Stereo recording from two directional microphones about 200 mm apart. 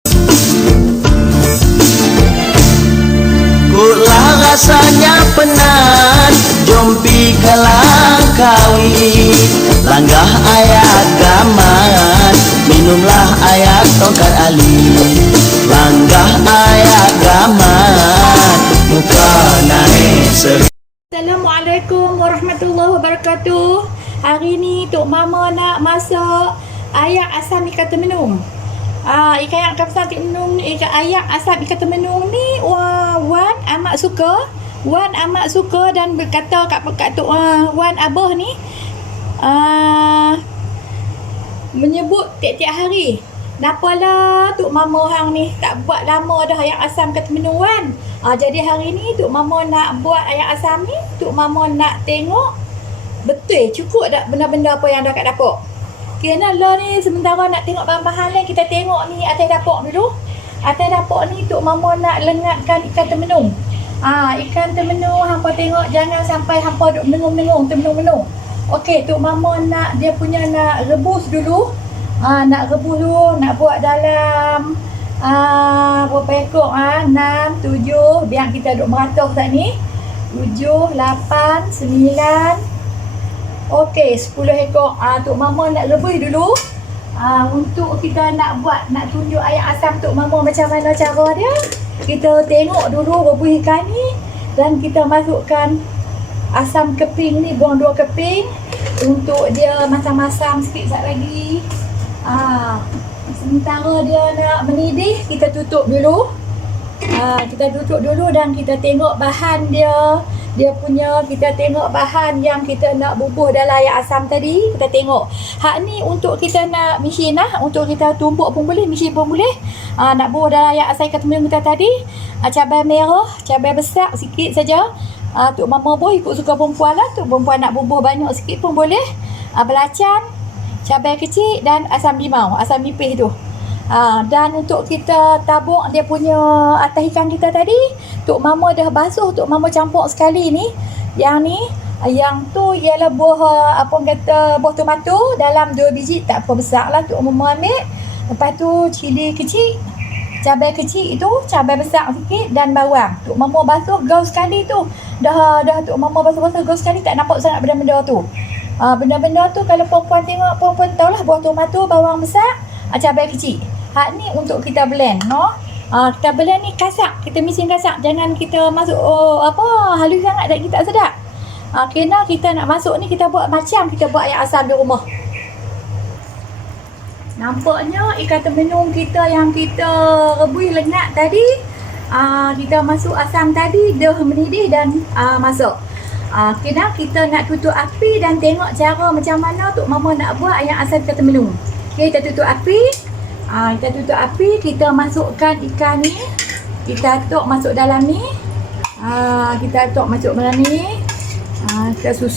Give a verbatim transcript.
Kulah rasanya penat, jompi kalang kawi, langgah ayat gaman, minumlah ayat tongkat ali. Langgah ayat gaman, muka naik seri. Assalamualaikum warahmatullahi wabarakatuh. Hari ni Tok Mama nak masak ayak asam ikan termenung. Ah, ikan yang kapsa termenung ni, ikan ayak asam ikan termenung ni, wah, Wan amat suka. Wan amat suka dan berkata kat kat Tok uh, Wan Abah ni uh, menyebut tiap-tiap hari, napalah Tok Mama hang ni tak buat lama dah ayak asam ikan termenung Wan. Ah, jadi hari ni Tok Mama nak buat ayak asam ni, Tok Mama nak tengok betul cukup tak benda-benda apa yang ada kat dapur. Kena lah ni sementara nak tengok bahan-bahan lain, kita tengok ni atas dapur dulu. Atas dapur ni Tok Mama nak lengatkan ikan termenung. Ah, ikan termenung hampa tengok jangan sampai hampa duk menengung-menengung, termenung-menung. Okey, Tok Mama nak dia punya nak rebus dulu. Ah, nak rebus dulu, nak buat dalam ah berapa ekor ah enam, tujuh, biar kita duk merata kat ni. tujuh, lapan, sembilan. Okey, sepuluh ekor. Ah, Tok Mama nak rebus dulu. Ah, untuk kita nak buat, nak tunjuk ayak asam Tok Mama macam mana cara dia. Kita tengok dulu rebus ikan ni dan kita masukkan asam keping ni, buang dua keping untuk dia masam-masam sikit sekejap lagi. Ah, sementara dia nak mendidih, kita tutup dulu. Ah, kita tutup dulu dan kita tengok bahan dia. Dia punya, kita tengok bahan yang kita nak bubuh dalam ayak asam tadi. Kita tengok. Hak ni untuk kita nak mesin lah. Untuk kita tumbuk pun boleh, mesin pun boleh. Aa, nak bubuh dalam ayak asam ikan termenung kita tadi. Aa, cabai merah, cabai besar sikit saja. Aa, Tok Mama bubuh ikut suka perempuan lah. Tok perempuan nak bubuh banyak sikit pun boleh. Aa, belacan, cabai kecil dan asam limau, asam nipis tu. Ha, dan untuk kita tabuk dia punya atas ikan kita tadi, Tok Mama dah basuh, Tok Mama campur sekali ni. Yang ni, yang tu ialah buah apa kata buah tomato dalam dua biji, tak apa besar lah Tok Mama ambil. Lepas tu cili kecil, cabai kecil itu, cabai besar sikit dan bawang. Tok Mama basuh gaul sekali tu. Dah dah Tok Mama basuh-basuh gaul sekali, tak nampak sangat benda-benda tu. Ha, benda-benda tu kalau perempuan tengok, perempuan tahulah buah tomato, bawang besar, cabai kecil. Hak ni untuk kita blend, no? Ah, kita blend ni kasak, kita mesin kasak. Jangan kita masuk oh, apa halus sangat tak kita tak sedap. Ah, kena kita nak masuk ni kita buat macam kita buat ayak asam di rumah. Nampaknya ikan termenung kita yang kita rebus lengat tadi, ah, kita masuk asam tadi dah mendidih dan ah, masuk. Ah, kena kita nak tutup api dan tengok cara macam mana Tok Mama nak buat ayak asam ikan termenung. Okey, kita tutup api. Ha, kita tutup api, kita masukkan ikan ni. Kita atuk masuk dalam ni. Ha, kita atuk masuk dalam ni. Ha, kita susun.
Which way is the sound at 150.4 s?
15° left (ahead or behind).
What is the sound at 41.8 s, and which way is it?
A woman's voice, 45° left (ahead or behind).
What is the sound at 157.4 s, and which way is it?
Speech, 15° left (ahead or behind).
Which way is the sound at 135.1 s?
30° left (ahead or behind).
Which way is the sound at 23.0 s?
35° left (ahead or behind).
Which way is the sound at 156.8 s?
15° left (ahead or behind).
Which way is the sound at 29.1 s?
35° left (ahead or behind).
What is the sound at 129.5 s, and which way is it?
A woman's voice, 30° left (ahead or behind).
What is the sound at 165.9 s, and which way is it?
A woman's voice, 25° left (ahead or behind).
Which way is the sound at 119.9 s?
25° left (ahead or behind).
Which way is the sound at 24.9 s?
30° left (ahead or behind).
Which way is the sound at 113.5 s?
15° left (ahead or behind).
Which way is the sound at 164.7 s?
15° left (ahead or behind).